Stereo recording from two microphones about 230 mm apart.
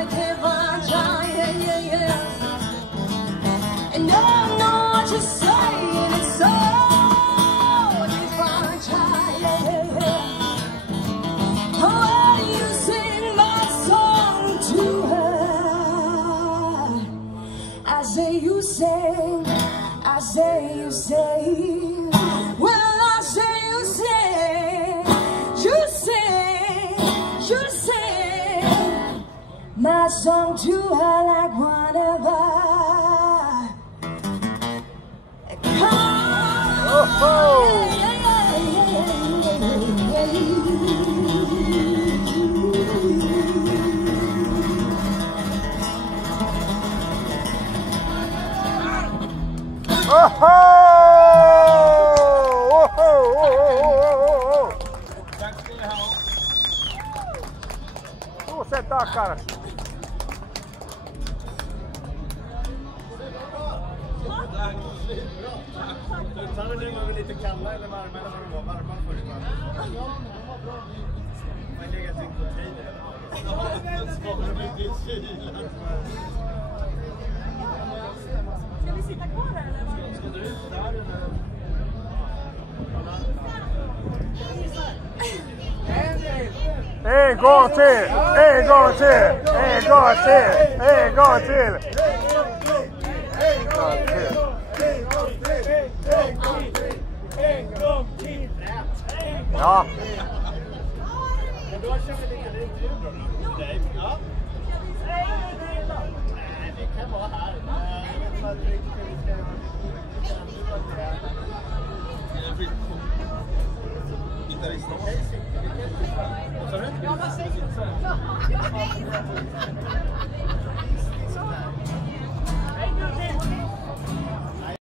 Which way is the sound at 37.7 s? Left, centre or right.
Left.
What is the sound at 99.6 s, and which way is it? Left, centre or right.
Speech, centre.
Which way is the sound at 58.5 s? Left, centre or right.
Centre.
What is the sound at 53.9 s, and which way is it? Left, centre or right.
Music, centre.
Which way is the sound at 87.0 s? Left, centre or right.
Centre.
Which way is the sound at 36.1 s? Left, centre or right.
Centre.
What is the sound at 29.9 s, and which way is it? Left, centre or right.
Music, left.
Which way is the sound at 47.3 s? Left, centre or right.
Left.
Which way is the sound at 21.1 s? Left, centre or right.
Left.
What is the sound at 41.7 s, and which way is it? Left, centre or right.
Music, left.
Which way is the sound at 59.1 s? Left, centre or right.
Centre.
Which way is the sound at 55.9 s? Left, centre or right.
Centre.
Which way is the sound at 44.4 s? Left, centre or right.
Centre.